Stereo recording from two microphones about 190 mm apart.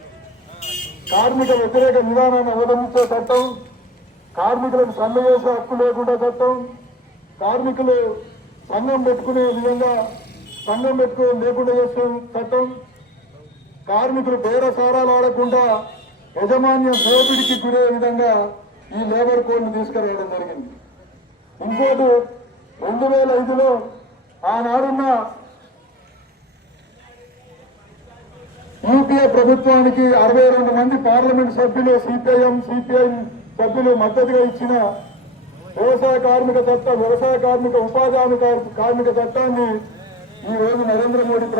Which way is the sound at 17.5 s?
60° left (ahead or behind).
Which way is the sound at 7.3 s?
35° left (ahead or behind).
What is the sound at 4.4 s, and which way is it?
A man's voice, 10° right (ahead or behind).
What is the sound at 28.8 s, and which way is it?
A man's voice, 50° left (ahead or behind).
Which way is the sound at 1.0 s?
55° left (ahead or behind).